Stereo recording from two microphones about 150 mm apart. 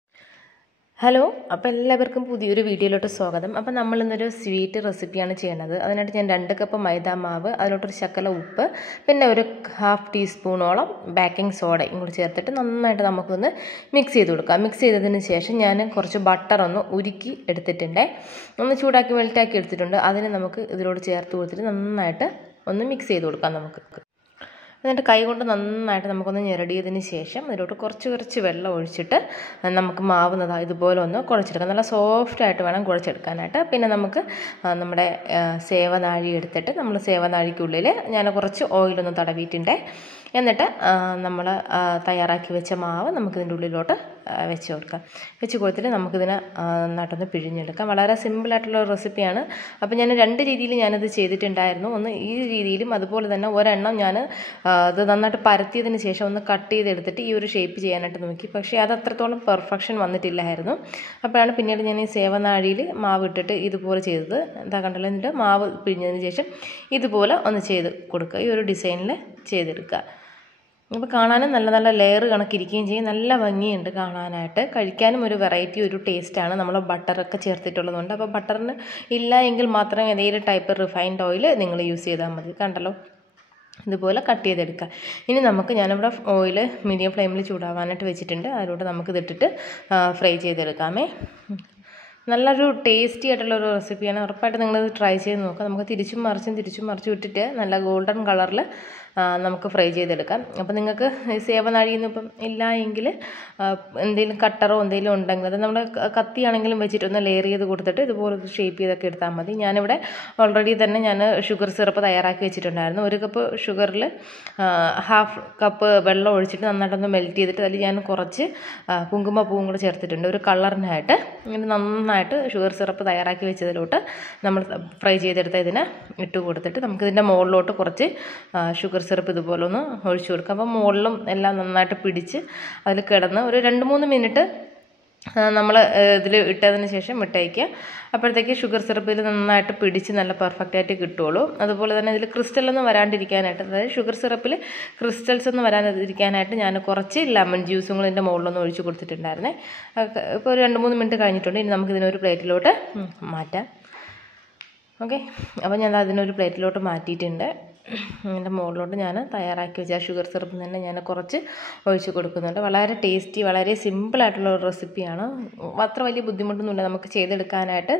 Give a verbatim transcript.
Hello, അപ്പോൾ എല്ലാവർക്കും പുതിയൊരു വീഡിയോയിലോട്ട് സ്വാഗതം. അപ്പോൾ നമ്മൾ ഇന്നൊരു സ്വീറ്റ് റെസിപ്പിയാണ് ചെയ്യുന്നത്. അതിനായിട്ട് ഞാൻ രണ്ട് കപ്പ് മൈദ മാവ്, അതിലോട്ടൊരു ശകല ഉപ്പ്, പിന്നെ ഒരു ഹാഫ് ടീസ്പൂണോളം ബേക്കിംഗ് സോഡയും കൂടി ചേർത്തിട്ട് നന്നായിട്ട് നമുക്കൊന്ന് മിക്സ് ചെയ്ത് കൊടുക്കാം. മിക്സ് ചെയ്തതിന് ശേഷം ഞാൻ കുറച്ച് ബട്ടർ ഒന്ന് ഉരുക്കി എടുത്തിട്ടുണ്ട്, ഒന്ന് ചൂടാക്കി മെൽറ്റാക്കി എടുത്തിട്ടുണ്ട്. അതിന് നമുക്ക് ഇതിലോട്ട് ചേർത്ത് കൊടുത്തിട്ട് നന്നായിട്ട് ഒന്ന് മിക്സ് ചെയ്ത് കൊടുക്കാം. നമുക്ക് എന്നിട്ട് കൈ കൊണ്ട് നന്നായിട്ട് നമുക്കൊന്ന് ഞെരടിയതിന് ശേഷം അതിലോട്ട് കുറച്ച് കുറച്ച് വെള്ളം ഒഴിച്ചിട്ട് നമുക്ക് മാവുന്നത് ഇതുപോലെ ഒന്ന് കുഴച്ചെടുക്കാം. നല്ല സോഫ്റ്റായിട്ട് വേണം കുഴച്ചെടുക്കാനായിട്ട്. പിന്നെ നമുക്ക് നമ്മുടെ സേവനാഴി എടുത്തിട്ട് നമ്മൾ സേവനാഴിക്കുള്ളിൽ ഞാൻ കുറച്ച് ഓയിലൊന്ന് തടവിയിട്ടുണ്ട്. എന്നിട്ട് നമ്മൾ തയ്യാറാക്കി വെച്ച മാവ് നമുക്കിതിൻ്റെ ഉള്ളിലോട്ട് വെച്ച് കൊടുക്കാം. വെച്ച് കൊടുത്തിട്ട് നമുക്കിതിനെ നന്നായിട്ടൊന്ന് പിഴിഞ്ഞെടുക്കാം. വളരെ സിമ്പിളായിട്ടുള്ള റെസിപ്പിയാണ്. അപ്പോൾ ഞാൻ രണ്ട് രീതിയിൽ ഞാനത് ചെയ്തിട്ടുണ്ടായിരുന്നു. ഒന്ന് ഈ രീതിയിലും, അതുപോലെ തന്നെ ഒരെണ്ണം ഞാൻ അത് നന്നായിട്ട് പരത്തിയതിന് ശേഷം ഒന്ന് കട്ട് ചെയ്തെടുത്തിട്ട് ഈ ഒരു ഷേപ്പ് ചെയ്യാനായിട്ട് നോക്കി. പക്ഷേ അത് അത്രത്തോളം പെർഫെക്ഷൻ വന്നിട്ടില്ലായിരുന്നു. അപ്പോഴാണ് പിന്നീട് ഞാൻ ഈ സേവനാഴിയിൽ മാവ് ഇട്ടിട്ട് ഇതുപോലെ ചെയ്തത്. എന്താ കണ്ടല്ലോ, എന്നിട്ട് മാവ് പിഴിഞ്ഞതിന് ശേഷം ഇതുപോലെ ഒന്ന് ചെയ്ത് കൊടുക്കുക. ഈ ഒരു ഡിസൈനിൽ ചെയ്തെടുക്കുക. അപ്പോൾ കാണാനും നല്ല നല്ല ലെയർ കണക്കിരിക്കുകയും ചെയ്യും. നല്ല ഭംഗിയുണ്ട് കാണാനായിട്ട്. കഴിക്കാനും ഒരു വെറൈറ്റി, ഒരു ടേസ്റ്റാണ്. നമ്മൾ ബട്ടറൊക്കെ ചേർത്തിട്ടുള്ളതുകൊണ്ട്. അപ്പോൾ ബട്ടറിന് ഇല്ല എങ്കിൽ മാത്രം ഏതെങ്കിലും ടൈപ്പ് റിഫൈൻഡ് ഓയിൽ നിങ്ങൾ യൂസ് ചെയ്താൽ മതി. കണ്ടല്ലോ, ഇതുപോലെ കട്ട് ചെയ്തെടുക്കുക. ഇനി നമുക്ക് ഞാനിവിടെ ഓയിൽ മീഡിയം ഫ്ലെയിമിൽ ചൂടാവാനായിട്ട് വെച്ചിട്ടുണ്ട്. അതിലോട്ട് നമുക്കിതിട്ടിട്ട് ഫ്രൈ ചെയ്തെടുക്കാമേ. നല്ലൊരു ടേസ്റ്റി ആയിട്ടുള്ളൊരു റെസിപ്പിയാണ്. ഉറപ്പായിട്ട് നിങ്ങളിത് ട്രൈ ചെയ്ത് നോക്കുക. നമുക്ക് തിരിച്ചും മറിച്ചും തിരിച്ചും മറിച്ചും ഇട്ടിട്ട് നല്ല ഗോൾഡൻ കളറിൽ നമുക്ക് ഫ്രൈ ചെയ്തെടുക്കാം. അപ്പോൾ നിങ്ങൾക്ക് സേവനാഴിയൊന്നും ഇപ്പം ഇല്ല എങ്കിൽ എന്തെങ്കിലും കട്ടറോ എന്തെങ്കിലും ഉണ്ടെങ്കിൽ അത് നമ്മുടെ കത്തിയാണെങ്കിലും വെച്ചിട്ടൊന്ന് ലെയർ ചെയ്ത് കൊടുത്തിട്ട് ഇതുപോലെ ഷേപ്പ് ചെയ്തൊക്കെ എടുത്താൽ മതി. ഞാനിവിടെ ഓൾറെഡി തന്നെ ഞാൻ ഷുഗർ സിറപ്പ് തയ്യാറാക്കി വെച്ചിട്ടുണ്ടായിരുന്നു. ഒരു കപ്പ് ഷുഗറിൽ ഹാഫ് കപ്പ് വെള്ളം ഒഴിച്ചിട്ട് നന്നായിട്ടൊന്ന് മെൽറ്റ് ചെയ്തിട്ട് അതിൽ ഞാൻ കുറച്ച് കുങ്കുമപ്പൂവും കൂടെ ചേർത്തിട്ടുണ്ട് ഒരു കളറിനായിട്ട്. ഇങ്ങനെ നന്നായിട്ട് ഷുഗർ സിറപ്പ് തയ്യാറാക്കി വെച്ചതിലോട്ട് നമ്മൾ ഫ്രൈ ചെയ്തെടുത്ത ഇതിനെ ഇട്ട് കൊടുത്തിട്ട് നമുക്കിതിൻ്റെ മുകളിലോട്ട് കുറച്ച് ഷുഗർ സിറപ്പ് ഇതുപോലെ ഒന്ന് ഒഴിച്ചു കൊടുക്കാം. അപ്പോൾ മുകളിലും എല്ലാം നന്നായിട്ട് പിടിച്ച് അതിൽ കിടന്ന് ഒരു രണ്ട് മൂന്ന് മിനിറ്റ് നമ്മൾ ഇതിൽ ഇട്ടതിന് ശേഷം ഇട്ടേക്കുക. അപ്പോഴത്തേക്ക് ഷുഗർ സിറപ്പിൽ നന്നായിട്ട് പിടിച്ച് നല്ല പെർഫെക്റ്റായിട്ട് കിട്ടുള്ളൂ. അതുപോലെ തന്നെ ഇതിൽ ക്രിസ്റ്റലൊന്നും വരാണ്ടിരിക്കാനായിട്ട്, അതായത് ഷുഗർ സിറപ്പിൽ ക്രിസ്റ്റൽസ് ഒന്നും വരാതിരിക്കാനായിട്ട് ഞാൻ കുറച്ച് ലെമൺ ജ്യൂസും കൂടി ഇതിൻ്റെ മുകളിലൊന്ന് ഒഴിച്ച് കൊടുത്തിട്ടുണ്ടായിരുന്നേ. ഇപ്പോൾ ഒരു രണ്ട് മൂന്ന് മിനിറ്റ് കഴിഞ്ഞിട്ടുണ്ട്. ഇനി നമുക്കിതിനൊരു പ്ലേറ്റിലോട്ട് മാറ്റാം. ഓക്കെ, അപ്പോൾ ഞാൻ അതിനൊരു പ്ലേറ്റിലോട്ട് മാറ്റിയിട്ടുണ്ട്. ഇതിൻ്റെ മുകളിലോട്ട് ഞാൻ തയ്യാറാക്കി വെച്ച ഷുഗർ സിറപ്പിൽ തന്നെ ഞാൻ കുറച്ച് ഒഴിച്ച് കൊടുക്കുന്നുണ്ട്. വളരെ ടേസ്റ്റി, വളരെ സിമ്പിളായിട്ടുള്ള ഒരു റെസിപ്പിയാണ്. അത്ര വലിയ ബുദ്ധിമുട്ടൊന്നുമില്ല നമുക്ക് ചെയ്തെടുക്കാനായിട്ട്.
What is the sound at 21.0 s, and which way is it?
Speech, 20° left (ahead or behind).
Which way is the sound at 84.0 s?
15° left (ahead or behind).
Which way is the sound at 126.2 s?
15° left (ahead or behind).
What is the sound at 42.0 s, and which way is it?
A woman's voice, 20° left (ahead or behind).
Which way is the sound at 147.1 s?
15° left (ahead or behind).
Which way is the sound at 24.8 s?
15° left (ahead or behind).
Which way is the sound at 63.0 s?
20° left (ahead or behind).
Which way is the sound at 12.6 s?
10° left (ahead or behind).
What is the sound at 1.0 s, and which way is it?
A woman's voice, 15° left (ahead or behind).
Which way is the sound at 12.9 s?
25° left (ahead or behind).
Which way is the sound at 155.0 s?
20° left (ahead or behind).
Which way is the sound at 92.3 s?
15° left (ahead or behind).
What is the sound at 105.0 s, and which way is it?
A woman's voice, 15° left (ahead or behind).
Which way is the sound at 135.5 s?
10° left (ahead or behind).